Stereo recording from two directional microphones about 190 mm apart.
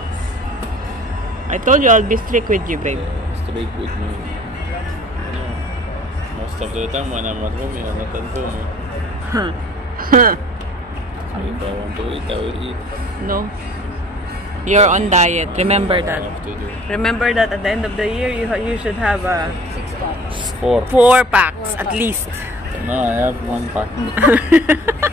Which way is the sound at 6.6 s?
40° right (ahead or behind).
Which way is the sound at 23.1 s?
10° right (ahead or behind).